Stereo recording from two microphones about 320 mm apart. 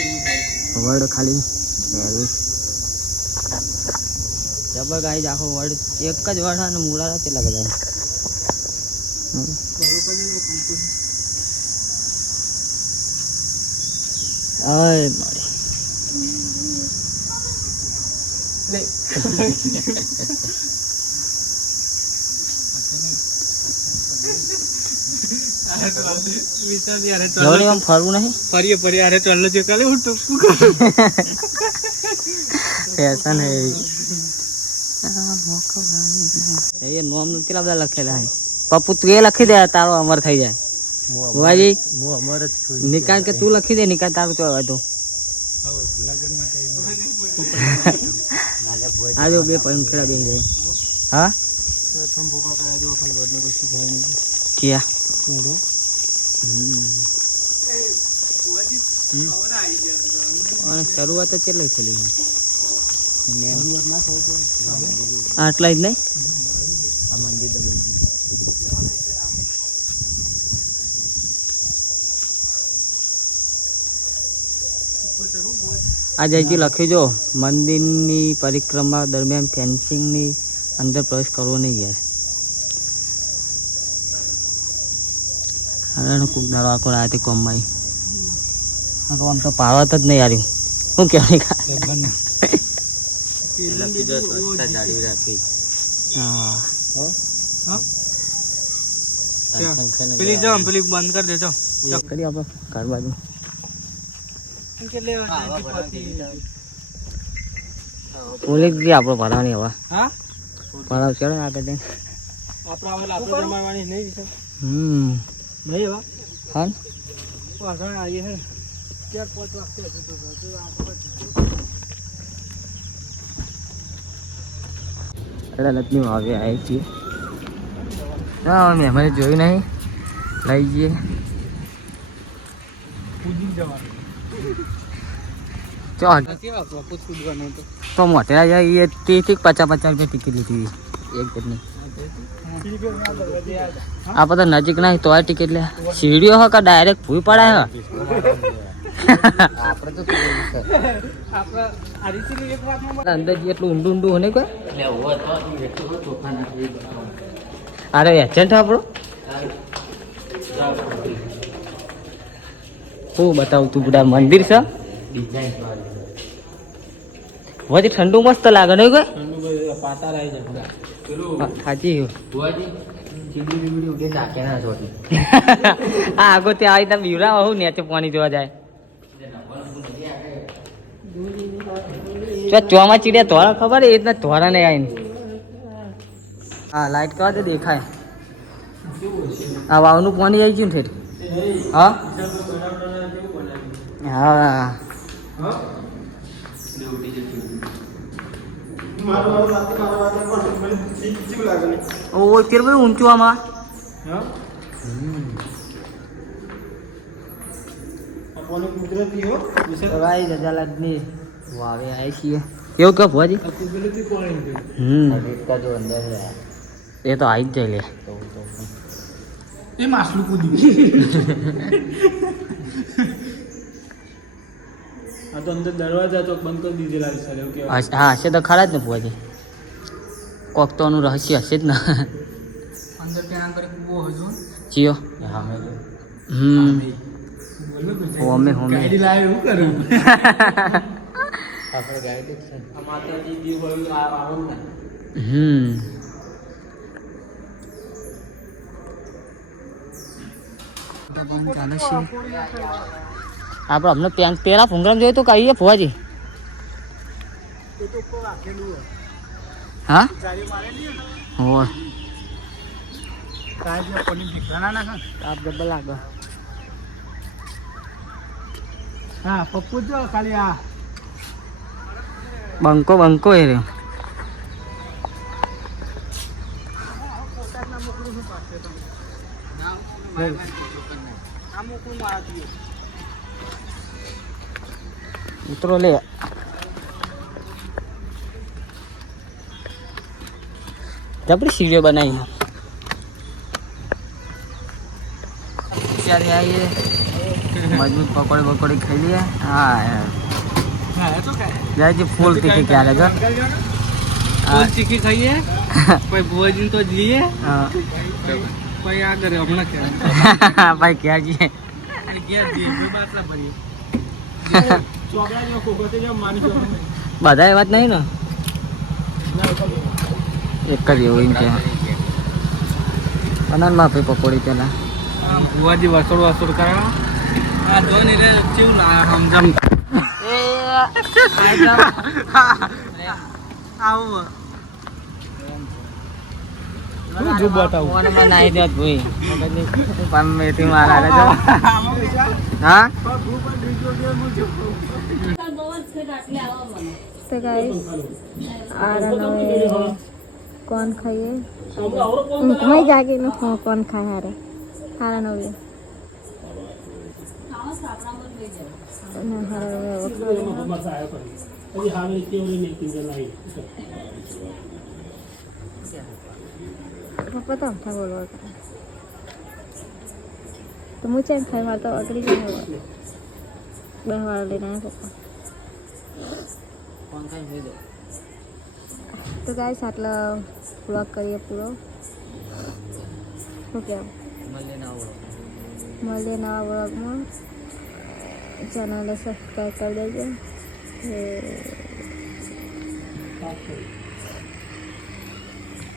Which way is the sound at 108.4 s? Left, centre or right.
Centre.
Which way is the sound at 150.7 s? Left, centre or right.
Left.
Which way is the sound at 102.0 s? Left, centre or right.
Left.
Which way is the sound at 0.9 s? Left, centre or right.
Right.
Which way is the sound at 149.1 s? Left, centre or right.
Centre.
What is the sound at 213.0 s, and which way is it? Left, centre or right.
A man's voice, left.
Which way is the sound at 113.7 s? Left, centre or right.
Centre.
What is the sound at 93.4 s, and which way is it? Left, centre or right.
Cricket, centre.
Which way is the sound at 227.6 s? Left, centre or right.
Centre.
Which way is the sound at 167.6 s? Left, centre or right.
Centre.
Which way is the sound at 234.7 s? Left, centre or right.
Centre.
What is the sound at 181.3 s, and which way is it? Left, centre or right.
A man's voice, centre.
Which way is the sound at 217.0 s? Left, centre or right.
Centre.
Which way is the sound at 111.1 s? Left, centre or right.
Centre.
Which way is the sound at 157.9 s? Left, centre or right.
Centre.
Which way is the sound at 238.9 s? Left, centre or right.
Centre.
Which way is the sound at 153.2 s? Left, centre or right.
Centre.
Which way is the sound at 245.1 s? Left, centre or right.
Centre.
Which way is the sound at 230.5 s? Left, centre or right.
Centre.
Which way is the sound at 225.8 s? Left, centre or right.
Left.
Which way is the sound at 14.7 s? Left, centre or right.
Left.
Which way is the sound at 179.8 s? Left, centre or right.
Centre.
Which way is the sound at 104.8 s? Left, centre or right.
Centre.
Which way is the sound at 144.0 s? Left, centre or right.
Centre.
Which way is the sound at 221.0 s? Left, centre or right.
Centre.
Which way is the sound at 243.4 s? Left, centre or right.
Left.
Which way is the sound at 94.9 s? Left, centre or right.
Centre.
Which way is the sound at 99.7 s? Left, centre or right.
Centre.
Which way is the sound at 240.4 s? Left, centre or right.
Centre.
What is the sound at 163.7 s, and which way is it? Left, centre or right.
A man's voice, centre.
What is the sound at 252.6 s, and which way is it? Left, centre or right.
Speech, centre.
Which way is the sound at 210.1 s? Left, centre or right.
Centre.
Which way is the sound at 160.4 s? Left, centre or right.
Centre.